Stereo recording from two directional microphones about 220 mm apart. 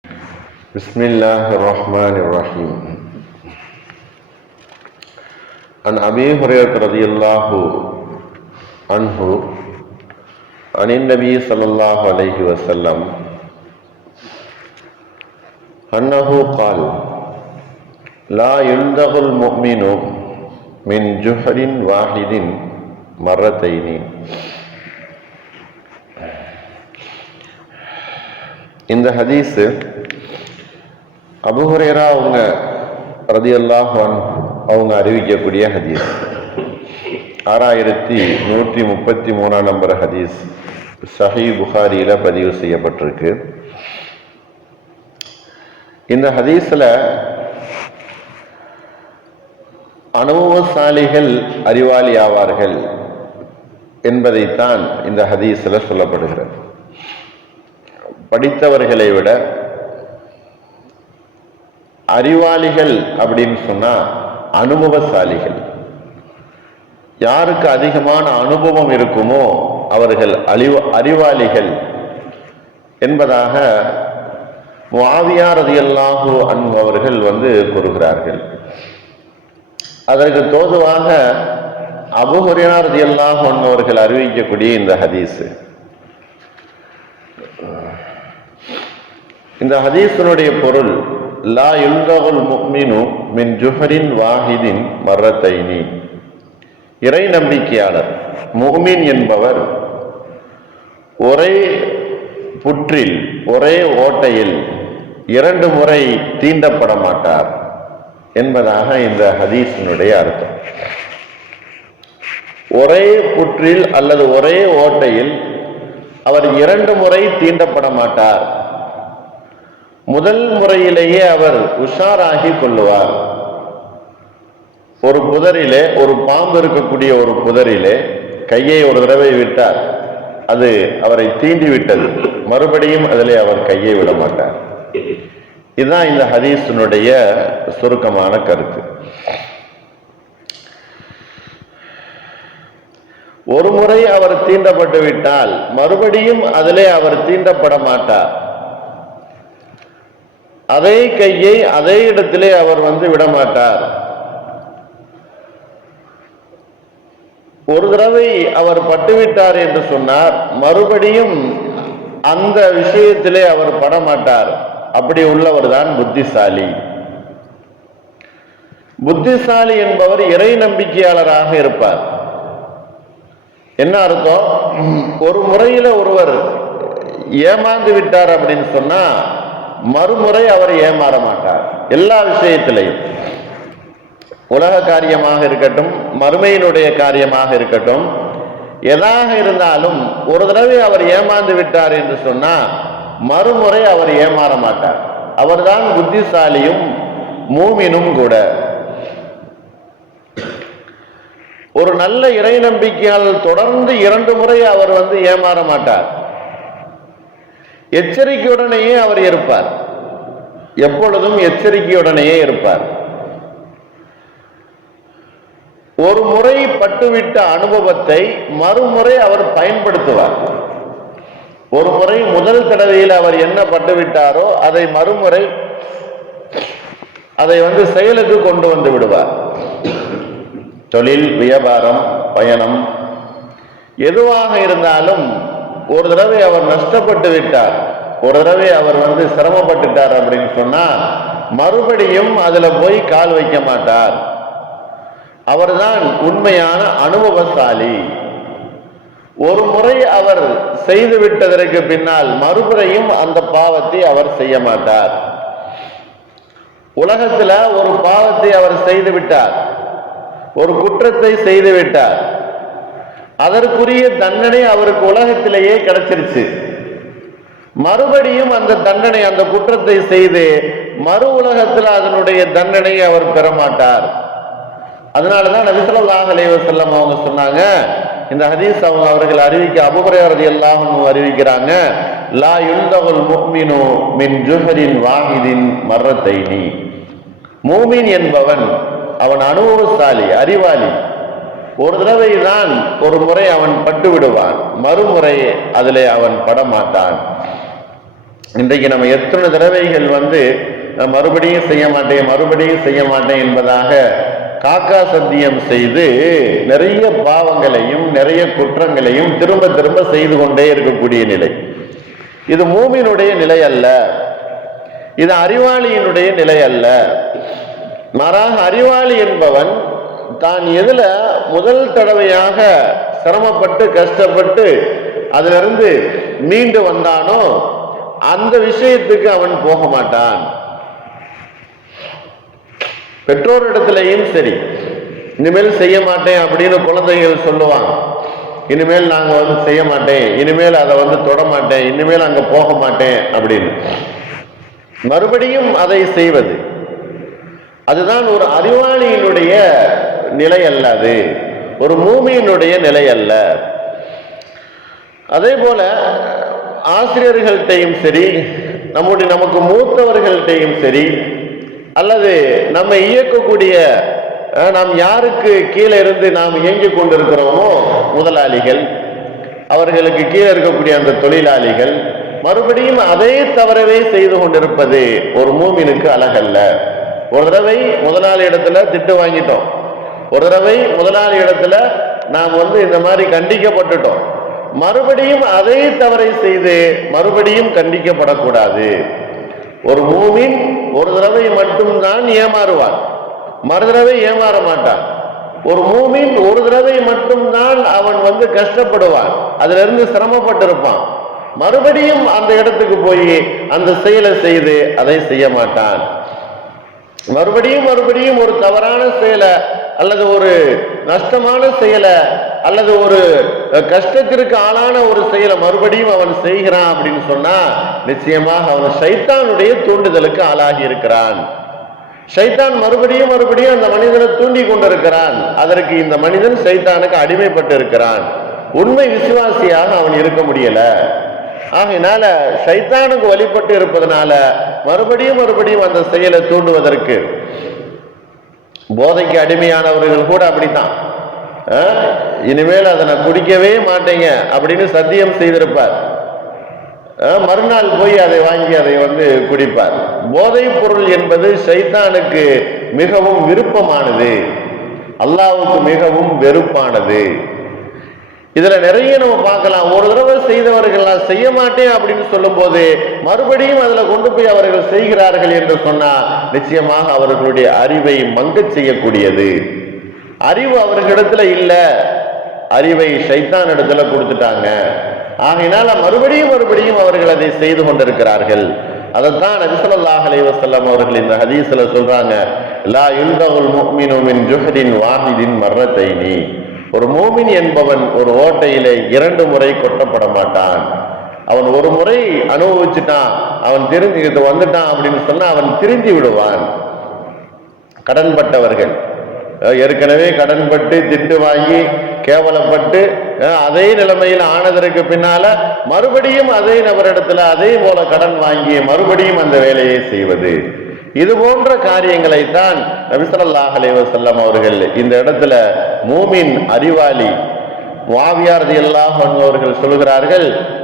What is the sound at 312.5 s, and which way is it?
A man's voice, 45° right (ahead or behind).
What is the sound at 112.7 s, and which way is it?
A man's voice, 45° right (ahead or behind).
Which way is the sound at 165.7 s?
45° right (ahead or behind).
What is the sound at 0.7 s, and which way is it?
A man's voice, 45° right (ahead or behind).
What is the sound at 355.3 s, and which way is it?
A man's voice, 50° right (ahead or behind).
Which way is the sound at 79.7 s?
45° right (ahead or behind).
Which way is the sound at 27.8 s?
50° right (ahead or behind).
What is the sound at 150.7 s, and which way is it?
A man's voice, 45° right (ahead or behind).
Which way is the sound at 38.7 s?
50° right (ahead or behind).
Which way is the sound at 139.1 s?
45° right (ahead or behind).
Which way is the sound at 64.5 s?
45° right (ahead or behind).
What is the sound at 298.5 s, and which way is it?
A man's voice, 50° right (ahead or behind).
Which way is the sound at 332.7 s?
45° right (ahead or behind).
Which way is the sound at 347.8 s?
50° right (ahead or behind).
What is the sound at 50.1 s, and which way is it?
A man's voice, 45° right (ahead or behind).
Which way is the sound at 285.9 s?
40° right (ahead or behind).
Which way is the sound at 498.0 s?
50° right (ahead or behind).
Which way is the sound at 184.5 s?
45° right (ahead or behind).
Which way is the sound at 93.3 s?
45° right (ahead or behind).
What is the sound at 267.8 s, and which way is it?
A man's voice, 45° right (ahead or behind).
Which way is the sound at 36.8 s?
45° right (ahead or behind).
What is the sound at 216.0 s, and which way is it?
A man's voice, 45° right (ahead or behind).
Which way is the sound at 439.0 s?
45° right (ahead or behind).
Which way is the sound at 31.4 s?
45° right (ahead or behind).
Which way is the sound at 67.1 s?
50° right (ahead or behind).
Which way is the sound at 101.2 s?
45° right (ahead or behind).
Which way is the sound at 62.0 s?
45° right (ahead or behind).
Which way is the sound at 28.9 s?
50° right (ahead or behind).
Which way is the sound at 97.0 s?
50° right (ahead or behind).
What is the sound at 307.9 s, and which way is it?
A man's voice, 45° right (ahead or behind).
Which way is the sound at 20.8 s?
45° right (ahead or behind).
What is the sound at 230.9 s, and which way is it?
A man's voice, 45° right (ahead or behind).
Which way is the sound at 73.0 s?
45° right (ahead or behind).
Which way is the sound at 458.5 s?
50° right (ahead or behind).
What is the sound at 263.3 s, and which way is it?
A man's voice, 50° right (ahead or behind).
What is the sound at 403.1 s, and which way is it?
A man's voice, 45° right (ahead or behind).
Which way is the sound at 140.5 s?
45° right (ahead or behind).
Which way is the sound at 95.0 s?
50° right (ahead or behind).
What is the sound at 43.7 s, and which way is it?
Snort, 45° right (ahead or behind).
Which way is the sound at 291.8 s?
45° right (ahead or behind).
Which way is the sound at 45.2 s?
45° right (ahead or behind).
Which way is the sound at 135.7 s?
45° right (ahead or behind).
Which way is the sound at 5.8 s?
45° right (ahead or behind).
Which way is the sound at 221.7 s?
45° right (ahead or behind).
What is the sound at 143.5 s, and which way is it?
A man's voice, 45° right (ahead or behind).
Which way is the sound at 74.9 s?
45° right (ahead or behind).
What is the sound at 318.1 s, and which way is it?
A man's voice, 50° right (ahead or behind).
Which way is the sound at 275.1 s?
45° right (ahead or behind).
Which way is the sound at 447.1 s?
45° right (ahead or behind).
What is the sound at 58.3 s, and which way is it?
A man's voice, 50° right (ahead or behind).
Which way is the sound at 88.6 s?
45° right (ahead or behind).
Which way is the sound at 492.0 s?
50° right (ahead or behind).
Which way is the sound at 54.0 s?
45° right (ahead or behind).